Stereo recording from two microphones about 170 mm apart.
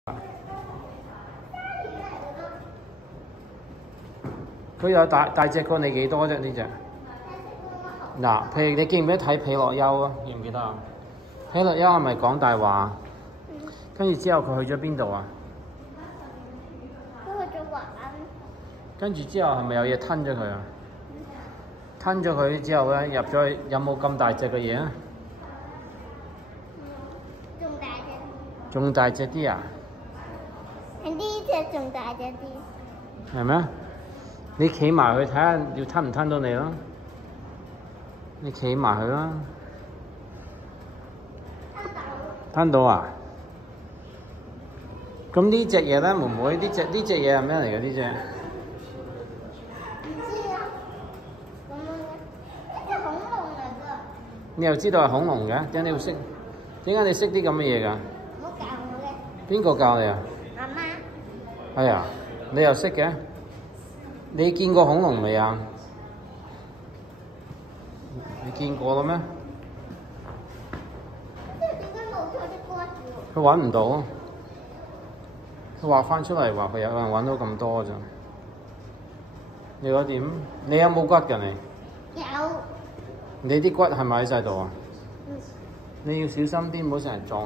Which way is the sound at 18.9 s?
30° right (ahead or behind).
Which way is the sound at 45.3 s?
15° right (ahead or behind).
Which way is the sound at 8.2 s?
20° right (ahead or behind).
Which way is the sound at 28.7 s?
25° right (ahead or behind).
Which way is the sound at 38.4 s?
20° right (ahead or behind).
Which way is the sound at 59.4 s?
25° right (ahead or behind).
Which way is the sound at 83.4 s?
25° right (ahead or behind).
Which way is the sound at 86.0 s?
15° right (ahead or behind).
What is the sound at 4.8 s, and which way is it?
Speech, 15° right (ahead or behind).